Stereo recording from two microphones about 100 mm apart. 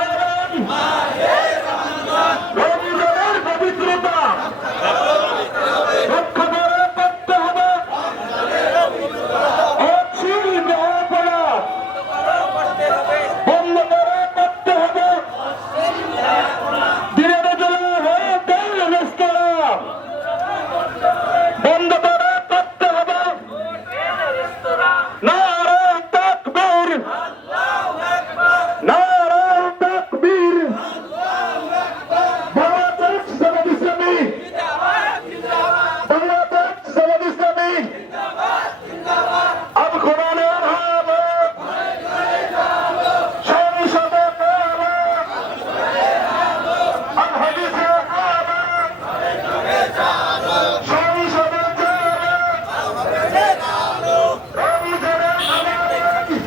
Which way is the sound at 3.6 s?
15° left (ahead or behind).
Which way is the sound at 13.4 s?
20° left (ahead or behind).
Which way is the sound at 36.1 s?
45° right (ahead or behind).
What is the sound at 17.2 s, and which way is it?
Music, 15° left (ahead or behind).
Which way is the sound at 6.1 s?
15° left (ahead or behind).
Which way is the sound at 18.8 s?
15° left (ahead or behind).